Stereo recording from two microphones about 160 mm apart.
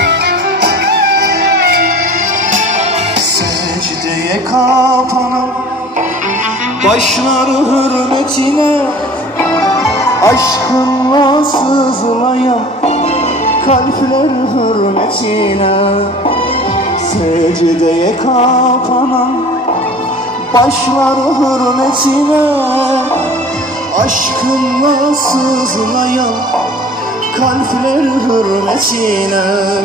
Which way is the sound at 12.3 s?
35° left (ahead or behind).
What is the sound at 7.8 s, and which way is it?
Music, 40° right (ahead or behind).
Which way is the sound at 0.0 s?
90° right.